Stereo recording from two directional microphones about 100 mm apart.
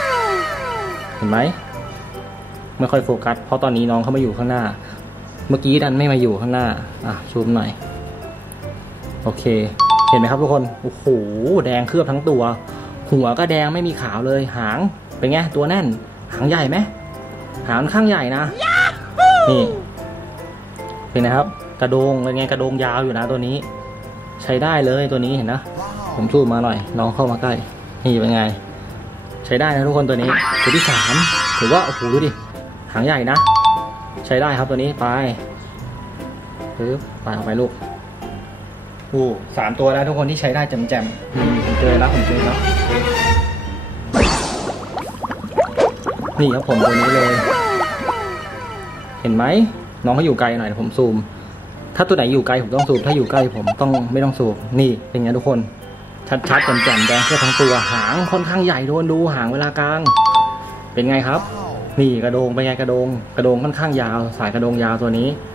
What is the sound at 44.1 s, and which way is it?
Whoosh, 5° left (ahead or behind).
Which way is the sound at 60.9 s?
20° right (ahead or behind).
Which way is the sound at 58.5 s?
20° right (ahead or behind).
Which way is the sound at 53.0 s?
20° right (ahead or behind).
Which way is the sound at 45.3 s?
Centre (ahead or behind).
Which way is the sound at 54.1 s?
20° right (ahead or behind).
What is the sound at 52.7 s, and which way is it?
Speech, centre (ahead or behind).